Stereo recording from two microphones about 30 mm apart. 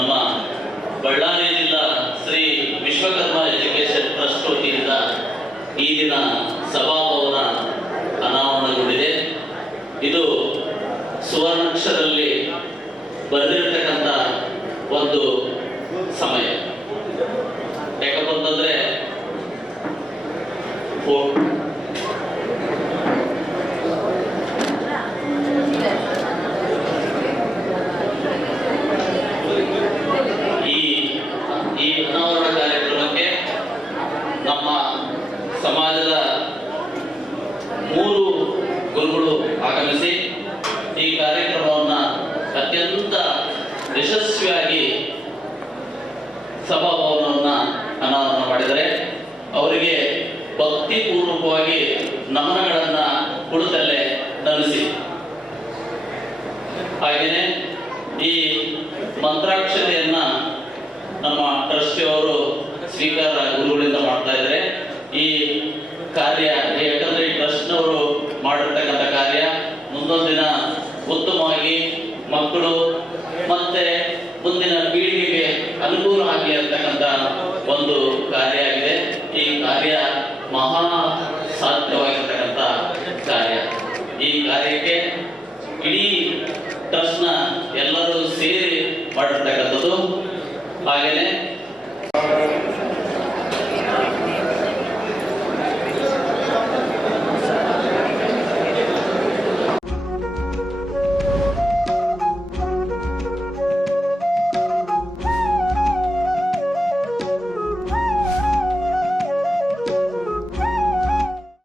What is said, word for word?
ನಮ್ಮ ಬಳ್ಳಾರಿ ಜಿಲ್ಲಾ Shri Vishwakarma education trust ವತಿಯಿಂದ ಈ ದಿನ ಸಭಾಭವನ ಅನಾವರಣಗೊಂಡಿದೆ. ಇದು ಸುವರ್ಣಾಕ್ಷರಲ್ಲಿ ಬರೆದಿರ್ತಕ್ಕಂಥ ಒಂದು ಸಮಯ. ಯಾಕಪ್ಪ ಅಂತಂದ್ರೆ ಸಮಾಜದ ಮೂರು ಗುರುಗಳು ಆಗಮಿಸಿ ಈ ಕಾರ್ಯಕ್ರಮವನ್ನು ಅತ್ಯಂತ ಯಶಸ್ವಿಯಾಗಿ ಸಭಾಭವನವನ್ನು ಅನಾವರಣ ಮಾಡಿದರೆ ಅವರಿಗೆ ಭಕ್ತಿಪೂರ್ವಕವಾಗಿ ನಮನಗಳನ್ನು ಕೊಡುತ್ತಲೇ ನಮಿಸಿ. ಹಾಗೆಯೇ ಈ ಮಂತ್ರಾಕ್ಷತೆಯನ್ನ ನಮ್ಮ ಟ್ರಸ್ಟಿಯವರು ಸ್ವೀಕಾರ ಗುರುಗಳಿಂದ ಮಾಡ್ತಾ ಇದ್ದಾರೆ. ಈ ಕಾರ್ಯ ಯಾಕಂದ್ರೆ ಈ ಟ್ರಸ್ಟ್ನವರು ಮಾಡಿರ್ತಕ್ಕಂಥ ಕಾರ್ಯ ಮುಂದೊಂದು ದಿನ ಉತ್ತಮವಾಗಿ ಮಕ್ಕಳು ಮತ್ತೆ ಮುಂದಿನ ಪೀಳಿಗೆಗೆ ಅನುಕೂಲ ಆಗಿ ಇರತಕ್ಕಂಥ ಒಂದು ಕಾರ್ಯ ಆಗಿದೆ. ಈ ಕಾರ್ಯ ಮಹಾ ಸಾಧ್ಯವಾಗಿರ್ತಕ್ಕಂಥ ಕಾರ್ಯ. ಈ ಕಾರ್ಯಕ್ಕೆ ಇಡೀ ಟ್ರಸ್ಟ್ನ ಎಲ್ಲರೂ ಸೇರಿ ಮಾಡಿರ್ತಕ್ಕಂಥದ್ದು. ಹಾಗೇನೆ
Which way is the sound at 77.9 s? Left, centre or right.
Right.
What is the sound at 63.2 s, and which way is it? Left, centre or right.
A man's voice, right.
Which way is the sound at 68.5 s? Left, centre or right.
Right.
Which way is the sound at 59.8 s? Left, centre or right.
Right.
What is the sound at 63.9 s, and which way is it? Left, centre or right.
A man's voice, centre.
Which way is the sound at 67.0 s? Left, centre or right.
Centre.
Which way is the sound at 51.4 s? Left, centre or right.
Centre.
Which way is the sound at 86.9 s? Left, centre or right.
Right.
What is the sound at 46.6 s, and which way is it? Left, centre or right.
Chant, centre.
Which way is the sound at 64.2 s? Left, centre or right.
Right.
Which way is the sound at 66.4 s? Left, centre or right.
Centre.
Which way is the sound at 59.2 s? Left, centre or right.
Centre.